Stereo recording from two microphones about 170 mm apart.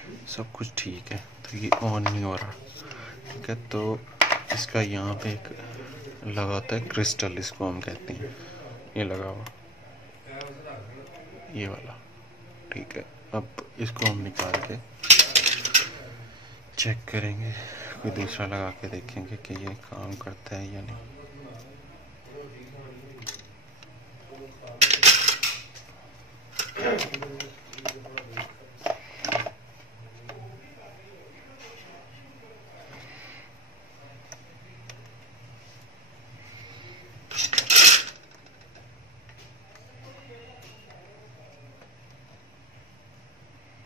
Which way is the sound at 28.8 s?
15° right (ahead or behind).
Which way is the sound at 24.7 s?
40° right (ahead or behind).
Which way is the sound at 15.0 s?
40° right (ahead or behind).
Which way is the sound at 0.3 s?
15° right (ahead or behind).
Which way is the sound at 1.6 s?
Centre (ahead or behind).